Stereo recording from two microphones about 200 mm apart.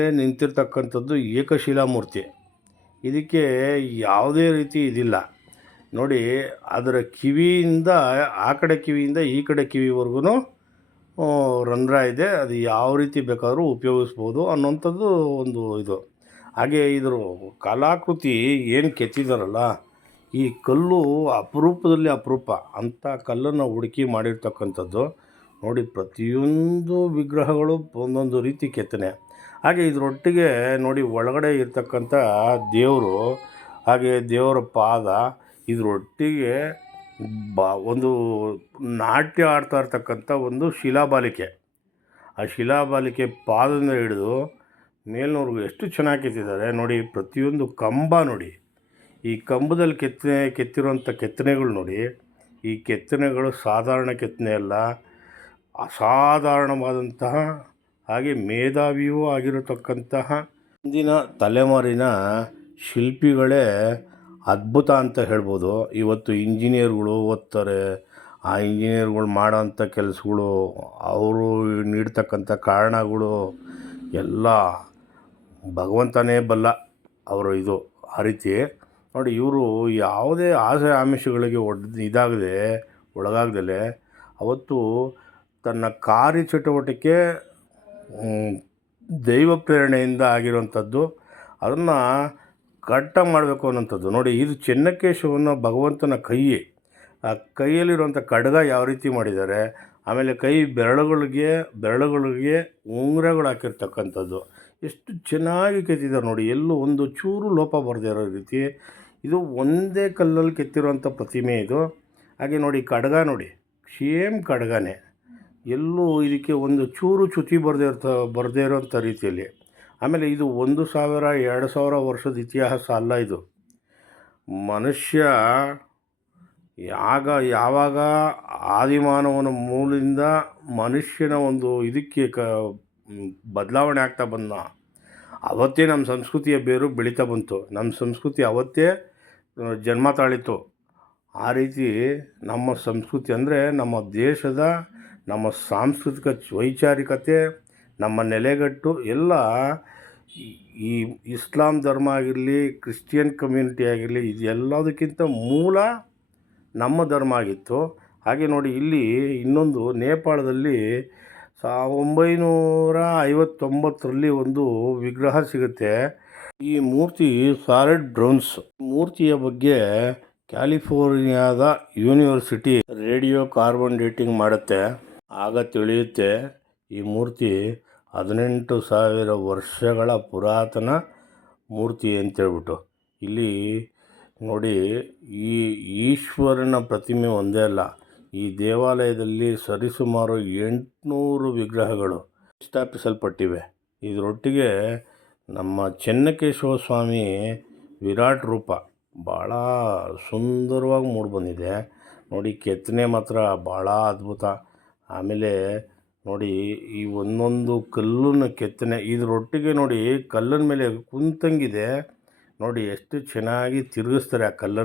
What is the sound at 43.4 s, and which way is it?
Speech, 10° left (ahead or behind).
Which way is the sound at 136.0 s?
5° right (ahead or behind).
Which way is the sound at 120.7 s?
10° right (ahead or behind).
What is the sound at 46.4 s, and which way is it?
Speech, 5° left (ahead or behind).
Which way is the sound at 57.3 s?
40° left (ahead or behind).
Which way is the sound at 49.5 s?
5° left (ahead or behind).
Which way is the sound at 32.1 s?
5° left (ahead or behind).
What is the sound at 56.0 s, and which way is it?
Speech, 5° right (ahead or behind).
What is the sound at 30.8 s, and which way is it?
Speech, centre (ahead or behind).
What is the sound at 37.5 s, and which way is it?
Speech, 10° left (ahead or behind).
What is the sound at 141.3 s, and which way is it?
Speech, 5° right (ahead or behind).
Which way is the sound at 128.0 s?
15° left (ahead or behind).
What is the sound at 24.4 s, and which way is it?
Speech, 5° left (ahead or behind).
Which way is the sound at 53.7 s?
5° right (ahead or behind).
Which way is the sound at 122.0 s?
10° left (ahead or behind).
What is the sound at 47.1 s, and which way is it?
Speech, 10° right (ahead or behind).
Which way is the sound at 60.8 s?
25° left (ahead or behind).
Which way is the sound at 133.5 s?
5° right (ahead or behind).